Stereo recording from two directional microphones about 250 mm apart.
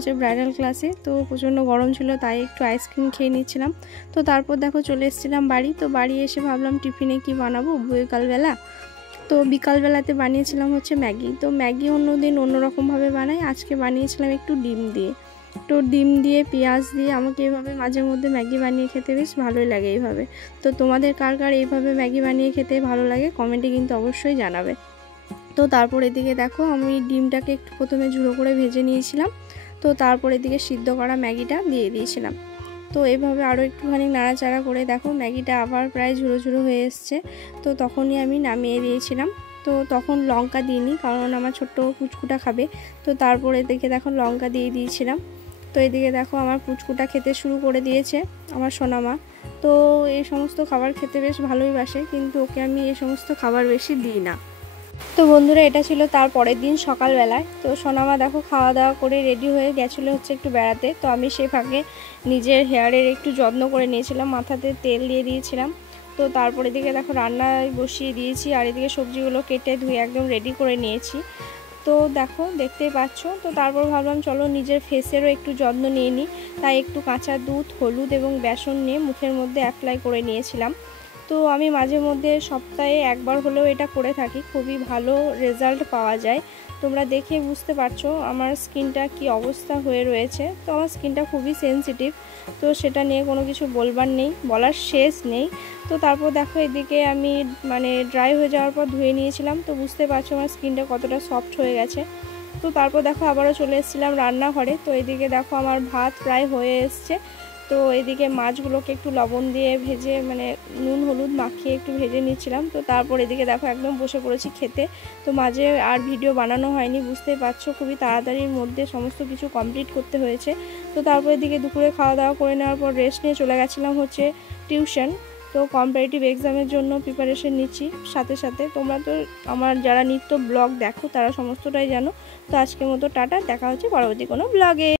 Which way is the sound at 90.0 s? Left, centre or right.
Left.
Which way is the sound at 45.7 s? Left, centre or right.
Left.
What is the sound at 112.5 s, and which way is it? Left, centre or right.
Speech, left.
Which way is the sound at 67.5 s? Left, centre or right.
Left.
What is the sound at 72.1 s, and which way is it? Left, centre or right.
Speech, left.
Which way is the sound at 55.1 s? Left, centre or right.
Left.